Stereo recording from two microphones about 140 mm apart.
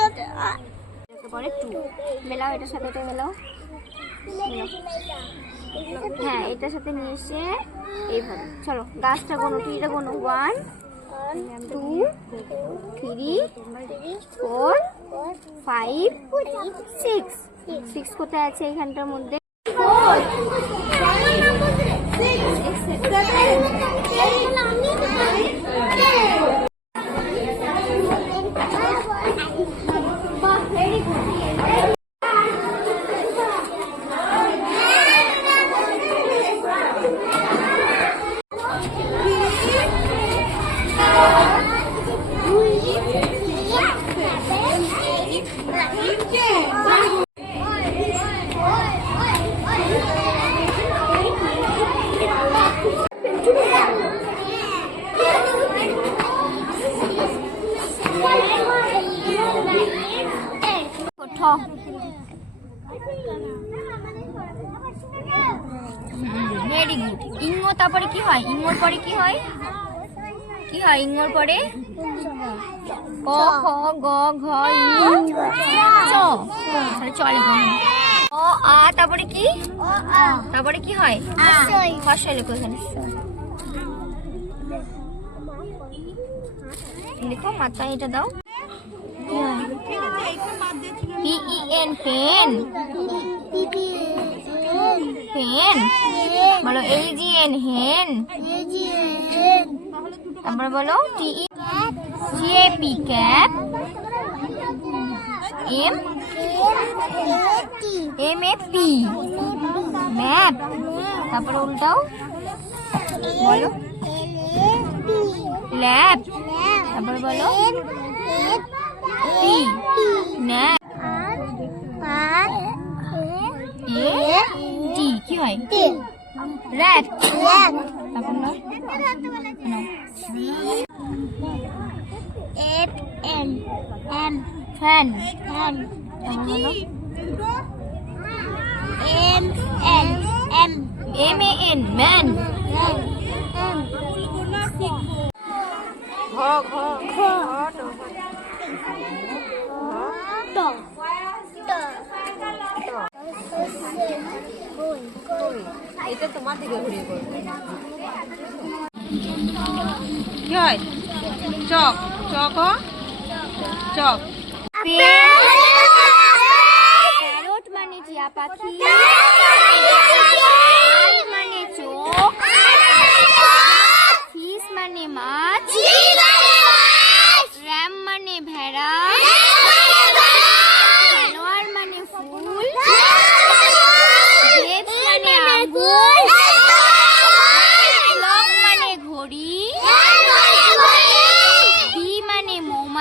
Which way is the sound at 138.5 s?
45° right (ahead or behind).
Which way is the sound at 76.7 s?
45° right (ahead or behind).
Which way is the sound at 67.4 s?
45° right (ahead or behind).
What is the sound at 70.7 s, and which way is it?
A woman's voice, 90° right.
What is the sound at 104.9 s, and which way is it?
Baby cry, 35° right (ahead or behind).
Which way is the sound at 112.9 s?
45° right (ahead or behind).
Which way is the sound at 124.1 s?
20° right (ahead or behind).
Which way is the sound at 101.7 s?
35° right (ahead or behind).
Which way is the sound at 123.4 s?
35° right (ahead or behind).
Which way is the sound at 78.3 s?
30° right (ahead or behind).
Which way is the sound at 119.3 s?
30° right (ahead or behind).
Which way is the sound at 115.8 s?
45° right (ahead or behind).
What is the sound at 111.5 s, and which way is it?
Speech, 30° right (ahead or behind).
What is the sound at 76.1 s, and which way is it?
Speech, 30° right (ahead or behind).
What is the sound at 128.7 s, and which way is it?
Speech, 90° right.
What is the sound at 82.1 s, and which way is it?
Speech, 70° right (ahead or behind).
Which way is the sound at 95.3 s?
30° right (ahead or behind).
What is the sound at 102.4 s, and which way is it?
A child's voice, 35° right (ahead or behind).